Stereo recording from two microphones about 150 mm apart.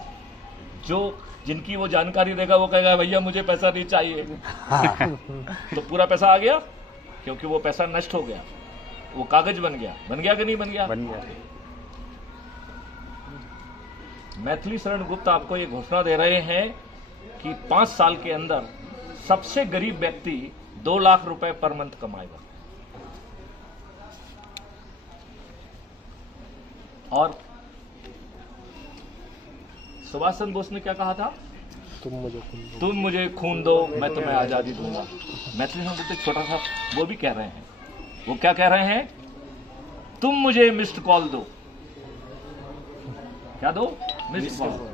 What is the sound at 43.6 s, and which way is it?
Speech, 50° right (ahead or behind).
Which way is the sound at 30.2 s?
50° right (ahead or behind).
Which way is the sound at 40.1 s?
65° right (ahead or behind).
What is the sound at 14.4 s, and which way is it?
A man's voice, 45° right (ahead or behind).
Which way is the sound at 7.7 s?
65° right (ahead or behind).